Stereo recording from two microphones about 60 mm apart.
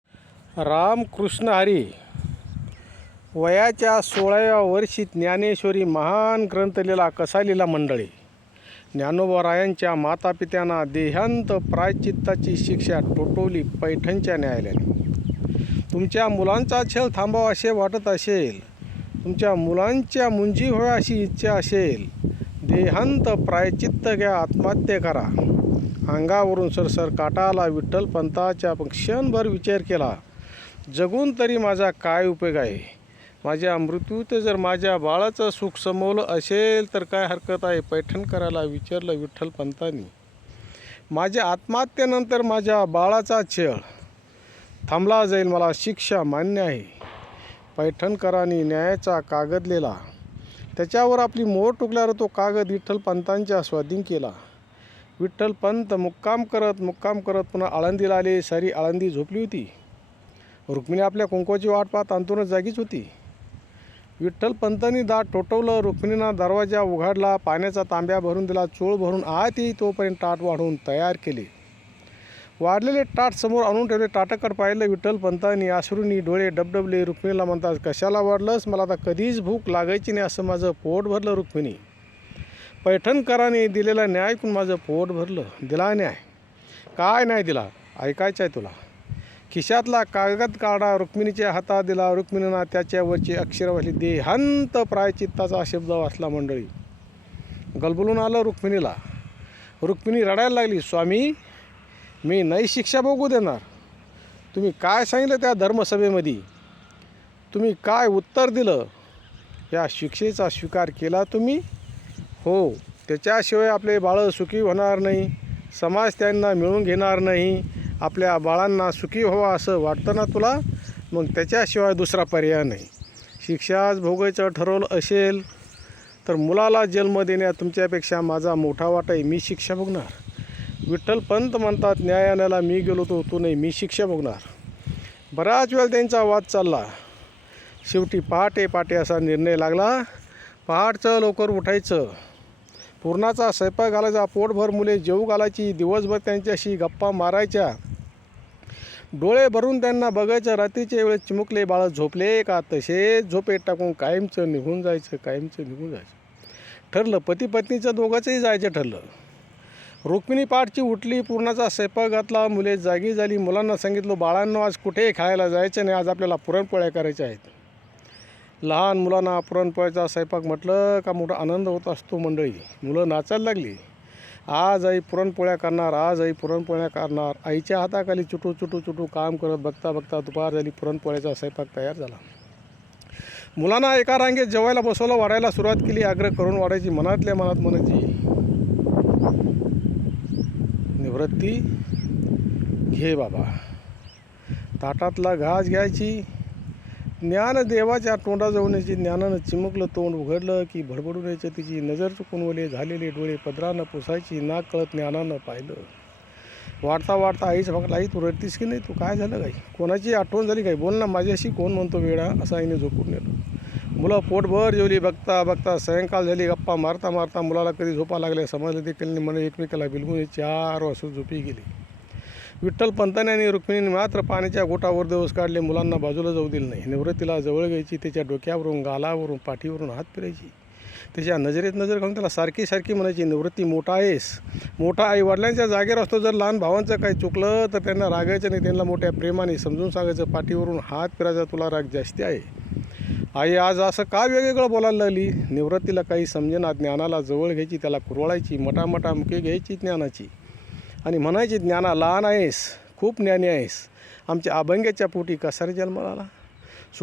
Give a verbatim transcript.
रामकृष्ण हरी वयाच्या सोळाव्या वर्षी ज्ञानेश्वरी महान ग्रंथलीला कसालीला मंडळी ज्ञानोबारायांच्या मातापित्यांना देहांत प्रायश्चित्ताची शिक्षा टोटवली पैठणच्या न्यायालयाने। तुमच्या मुलांचा छळ थांबावा असे वाटत असेल, तुमच्या मुलांच्या मुंजी व्हाव्या अशी इच्छा असेल, देहांत प्रायश्चित्त घ्या, आत्महत्या करा। अंगावरून सरसर काटा आला विठ्ठलपंताच्या। क्षणभर विचार केला, जगून तरी माझा काय उपयोग आहे? माझ्या मृत्यूत जर माझ्या बाळाचं सुख समवलं असेल तर काय हरकत आहे? पैठणकराला विचारलं विठ्ठलपंतांनी। माझ्या आत्महत्येनंतर माझ्या बाळाचा छळ थांबला जाईल, मला शिक्षा मान्य आहे। पैठणकरांनी न्यायाचा कागद लिहिला, त्याच्यावर आपली मोहर टुकल्यावर तो कागद विठ्ठलपंतांच्या स्वाधीन केला। विठ्ठलपंत मुक्काम करत मुक्काम करत पुन्हा आळंदीला आले। सारी आळंदी झोपली होती। रुक्मिणी आपल्या कुंकवाची वाट पाहत अंतूनच जागीच होती। विठ्ठलपंतांनी दात टोटवलं, रुक्मिणीनं दरवाजा उघडला, पाण्याचा तांब्या भरून दिला, चूळ भरून आत येई तोपर्यंत ताट वाढवून तयार केले। वाढलेले ताट समोर आणून ठेवले। ताटाकडे पाहिलं विठ्ठलपंतांनी, आसरूंनी डोळे डबडबले। रुक्मिणीला म्हणतात, कशाला वाढलंस? मला आता कधीच भूक लागायची नाही, असं माझं पोट भरलं रुक्मिणी। पैठणकरांनी दिलेला न्याय ऐकून माझं पोट भरलं। दिला न्याय? काय नाही दिला? ऐकायचं आहे तुला? खिशातला कागद काढा, रुक्मिणीच्या हातात दिला। रुक्मिणीनं त्याच्यावरची अक्षर वाचली, देहांत प्रायश्चित्ताचा शब्द वाचला। मंडळी गलबलून आलं रुक्मिणीला। रुक्मिणी रडायला लागली, स्वामी मी नाही शिक्षा भोगू देणार। तुम्ही काय सांगितलं त्या धर्मसभेमध्ये? तुम्ही काय उत्तर दिलं? या शिक्षेचा स्वीकार केला तुम्ही? हो, त्याच्याशिवाय आपले बाळं सुखी होणार नाही, समाज त्यांना मिळून घेणार नाही। आपल्या बाळांना सुखी व्हावा असं वाटतं ना तुला? मग त्याच्याशिवाय दुसरा पर्याय नाही। शिक्षाच भोगायचं ठरवलं असेल तर मुलाला जन्म देण्यात तुमच्यापेक्षा माझा मोठा वाटा आहे, मी शिक्षा भोगणार। विठ्ठलपंत म्हणतात, न्यायालयाला मी गेलो तो तू नाही, मी शिक्षा भोगणार। बराच वेळ त्यांचा वाद चालला। शेवटी पहाटे पहाटे असा निर्णय लागला, पहाटचं लवकर उठायचं, पुरणाचा स्वयंपाक घालायचा, पोटभर मुले जेवू घालायची, दिवसभर त्यांच्याशी गप्पा मारायच्या, डोळे भरून त्यांना बघायचं। रात्रीच्या वेळेस चिमुकले बाळं झोपले का तसेच झोपेत टाकून कायमचं निघून जायचं, कायमचं निघून जायचं ठरलं। पती पत्नीचं दोघांचंही जायचं ठरलं। रुक्मिणी पाठची उठली, पुरणाचा स्वयंपाक घातला, मुले जागी झाली। मुलांना सांगितलं, बाळांनो आज कुठे खायला जायचं नाही, आज आपल्याला पुरणपोळ्या करायच्या आहेत। लहान मुलांना पुरणपोळ्याचा स्वयंपाक म्हटलं का मोठा आनंद होत असतो। मंडळी मुलं नाचायला लागली, आज आई पुरणपोळ्या करणार, आज आई पुरणपोळ्या करणार। आईच्या हाताखाली चुटू चुटू चुटू काम करत बघता बघता दुपार झाली, पुरणपोळ्याचा स्वयंपाक तयार झाला। मुलांना एका रांगेत जेवायला बसवलं, वाढायला सुरुवात केली। आग्रह करून वाढायची, मनातल्या मनात म्हणायची, निवृत्ती घे बाबा। ताटातला घास घ्यायची, ज्ञानदेवाच्या तोंडाजवळ यायची। ज्ञानानं चिमुकलं तोंड उघडलं की भडबडून यायचं, तिची नजर चुकून वले झालेले डोळे पदरानं पुसायची। नाक कळत ज्ञानानं पाहिलं। वाढता वाढता आईच बघला, आई तू रडतीस की नाही? तू काय झालं काही? कोणाची आठवण झाली काही? बोल ना, माझ्याशी कोण म्हणतो वेळा? असं आईने झोपून नेलं। मुलं पोटभर जेवली। बघता बघता सायंकाळ झाली। गप्पा मारता मारता मुलाला कधी झोपा लागल्या समजलं देखील नाही। मन एकमेकाला बिलगून चार वाजता झोपी गेली। विठ्ठलपंतांनी आणि रुक्मिणीने मात्र पाण्याच्या गोटावर दिवस काढले, मुलांना बाजूला जाऊ दिलं नाही। निवृत्तीला जवळ घ्यायची, त्याच्या डोक्यावरून गालावरून पाठीवरून हात फिरायची, त्याच्या नजरेत नजर घालून त्याला सारखी सारखी म्हणायची, निवृत्ती मोठा आहेस, मोठा आई वडिलांच्या जागेवर असतो। जर लहान भावांचं काही चुकलं तर त्यांना रागायचं नाही, त्यांना मोठ्या प्रेमाने समजून सांगायचं, पाठीवरून हात फिरायचा, तुला राग जास्ती आहे। आई आज असं का वेगवेगळं बोलायला लागली? निवृत्तीला काही समजेना। ज्ञानाला जवळ घ्यायची, त्याला कुरवाळायची, मटामटा मुके घ्यायची ज्ञानाची आणि म्हणायची, ज्ञाना लहान आहेस, खूप ज्ञानी आहेस, आमच्या अभंग्याच्या पोटी कसा रे जन्माला आला?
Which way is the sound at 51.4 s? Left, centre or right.
Left.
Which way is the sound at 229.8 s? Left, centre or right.
Left.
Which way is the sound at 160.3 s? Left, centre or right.
Left.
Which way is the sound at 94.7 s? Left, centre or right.
Left.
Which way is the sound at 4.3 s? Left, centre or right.
Left.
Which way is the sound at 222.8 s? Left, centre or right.
Left.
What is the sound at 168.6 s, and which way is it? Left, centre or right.
Speech, left.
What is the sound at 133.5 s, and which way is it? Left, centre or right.
Speech, left.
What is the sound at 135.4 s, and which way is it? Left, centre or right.
Speech, left.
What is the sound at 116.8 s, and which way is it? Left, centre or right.
Speech, left.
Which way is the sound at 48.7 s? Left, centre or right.
Left.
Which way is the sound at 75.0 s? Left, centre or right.
Left.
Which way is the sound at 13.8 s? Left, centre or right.
Left.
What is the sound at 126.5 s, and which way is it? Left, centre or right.
Speech, left.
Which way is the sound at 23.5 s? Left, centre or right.
Left.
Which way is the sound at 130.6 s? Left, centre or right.
Left.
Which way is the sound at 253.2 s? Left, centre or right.
Left.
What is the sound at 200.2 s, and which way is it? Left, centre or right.
Speech, left.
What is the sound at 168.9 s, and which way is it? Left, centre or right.
A man's voice, left.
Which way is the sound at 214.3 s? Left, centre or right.
Left.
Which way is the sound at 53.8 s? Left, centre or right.
Left.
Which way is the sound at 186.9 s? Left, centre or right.
Left.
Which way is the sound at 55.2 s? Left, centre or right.
Left.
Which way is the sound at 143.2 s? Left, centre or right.
Left.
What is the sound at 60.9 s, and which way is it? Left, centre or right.
Speech, left.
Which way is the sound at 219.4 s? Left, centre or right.
Left.